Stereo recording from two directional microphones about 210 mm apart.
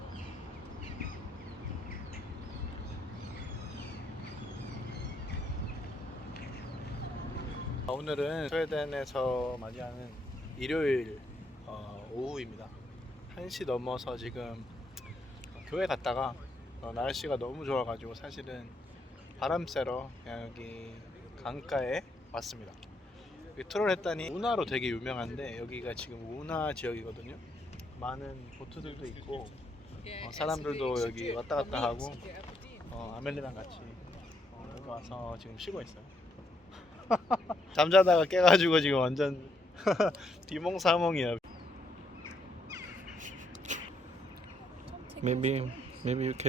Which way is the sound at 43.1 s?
35° right (ahead or behind).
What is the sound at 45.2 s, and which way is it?
Speech, 35° right (ahead or behind).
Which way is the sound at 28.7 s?
25° left (ahead or behind).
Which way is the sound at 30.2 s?
Centre (ahead or behind).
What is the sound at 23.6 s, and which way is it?
Speech, centre (ahead or behind).